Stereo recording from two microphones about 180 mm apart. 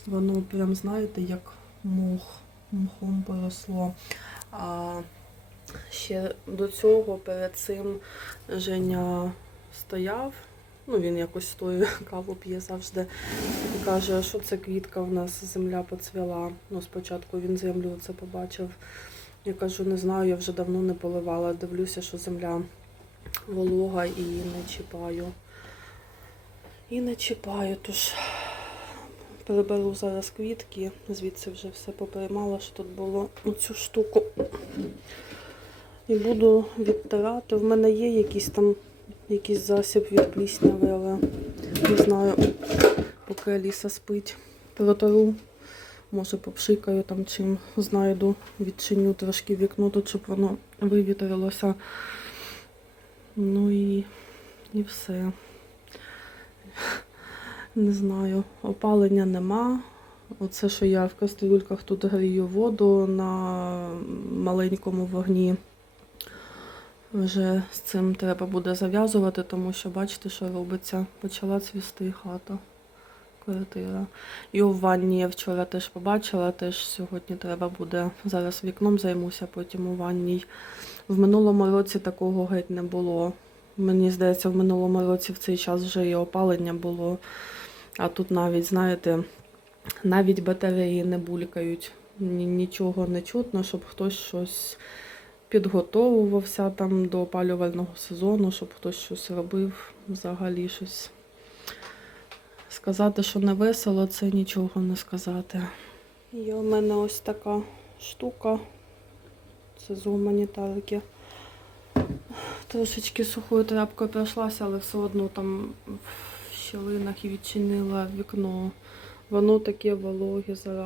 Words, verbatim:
Воно прям, знаєте, як мох, мохом поросло. А ще до цього, перед цим Женя стояв. Ну, він якось стоїть, каву п'є завжди. І каже, що це квітка в нас, земля поцвіла. Ну, спочатку він землю це побачив. Я кажу, не знаю, я вже давно не поливала. Дивлюся, що земля волога і не чіпаю. І не чіпаю, тож приберу зараз квітки. Звідси вже все поприймала, що тут було оцю штуку. І буду відтирати. В мене є якийсь там якийсь засіб від плісняви, але не знаю, поки Аліса спить, протру. Може попшикаю там чим знайду, відчиню трошки вікно тут, щоб воно вивітрилося. Ну і, і все. Не знаю, опалення нема. Оце, що я в кастрюльках тут грію воду на маленькому вогні. Вже з цим треба буде зав'язувати, тому що бачите, що робиться. Почала цвісти хата, квартира. І у ванні я вчора теж побачила, теж сьогодні треба буде, зараз вікном займуся, потім у ванній. В минулому році такого геть не було. Мені здається, в минулому році в цей час вже і опалення було. А тут навіть, знаєте, навіть батареї не булькають. Нічого не чутно, щоб хтось щось підготовувався там до опалювального сезону, щоб хтось щось робив, взагалі щось. Сказати, що не весело, це нічого не сказати. Є у мене ось така штука, це з гуманітарки. Трошечки сухою тряпкою пройшлася, але все одно там в щілинах і відчинила вікно. Воно таке вологе зараз.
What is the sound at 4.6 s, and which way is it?
Speech, 5° left (ahead or behind).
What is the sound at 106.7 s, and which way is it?
Speech, 5° left (ahead or behind).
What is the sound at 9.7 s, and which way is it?
Speech, 10° left (ahead or behind).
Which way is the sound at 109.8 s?
5° left (ahead or behind).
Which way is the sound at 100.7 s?
5° left (ahead or behind).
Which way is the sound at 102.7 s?
5° left (ahead or behind).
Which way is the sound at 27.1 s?
10° left (ahead or behind).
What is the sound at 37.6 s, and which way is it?
Speech, 5° right (ahead or behind).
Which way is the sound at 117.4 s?
10° right (ahead or behind).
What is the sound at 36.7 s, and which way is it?
Speech, 10° left (ahead or behind).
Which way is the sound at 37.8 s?
10° left (ahead or behind).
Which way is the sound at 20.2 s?
10° left (ahead or behind).